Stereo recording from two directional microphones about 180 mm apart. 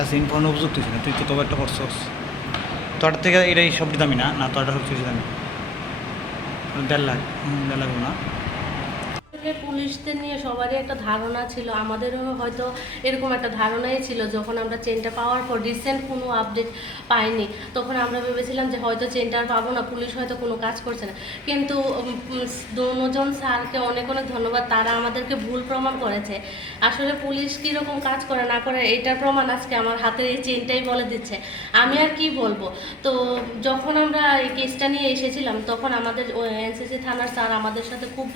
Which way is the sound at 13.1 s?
30° right (ahead or behind).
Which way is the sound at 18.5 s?
30° right (ahead or behind).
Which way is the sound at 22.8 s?
30° right (ahead or behind).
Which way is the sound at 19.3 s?
30° right (ahead or behind).